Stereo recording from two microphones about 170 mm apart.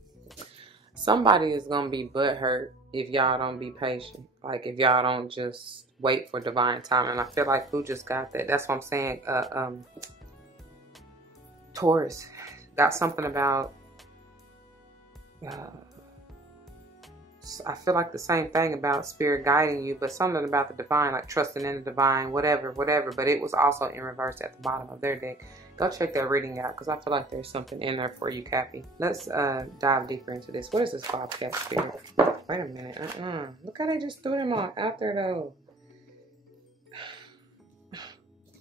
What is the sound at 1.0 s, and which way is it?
Speech, 25° right (ahead or behind).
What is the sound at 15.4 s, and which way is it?
Speech, 20° right (ahead or behind).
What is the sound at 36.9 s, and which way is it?
Music, 30° right (ahead or behind).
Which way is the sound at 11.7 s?
20° right (ahead or behind).